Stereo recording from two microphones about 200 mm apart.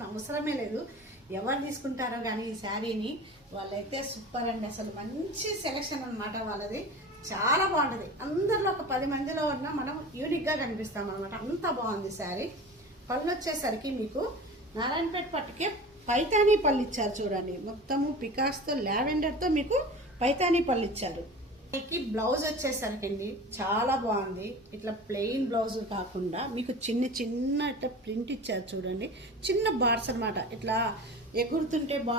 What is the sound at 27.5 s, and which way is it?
A woman's voice, 60° right (ahead or behind).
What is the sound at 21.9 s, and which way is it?
A woman's voice, 15° right (ahead or behind).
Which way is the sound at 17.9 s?
50° right (ahead or behind).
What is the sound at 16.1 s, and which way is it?
A woman's voice, 35° right (ahead or behind).